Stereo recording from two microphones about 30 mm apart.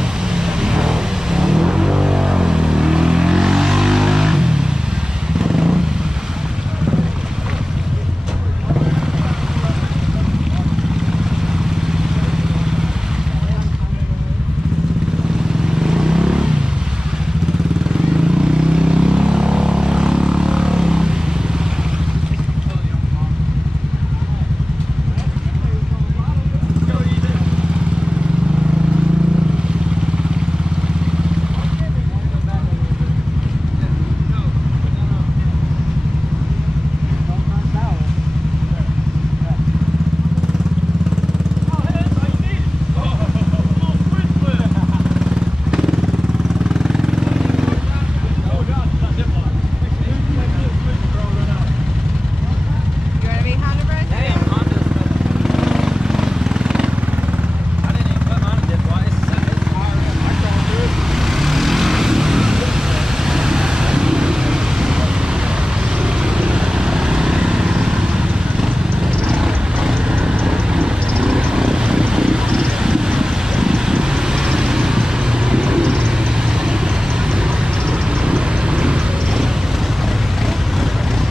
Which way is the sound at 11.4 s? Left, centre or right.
Right.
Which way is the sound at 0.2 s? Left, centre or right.
Right.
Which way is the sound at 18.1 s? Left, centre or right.
Right.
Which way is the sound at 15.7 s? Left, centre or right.
Right.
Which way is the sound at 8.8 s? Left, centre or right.
Right.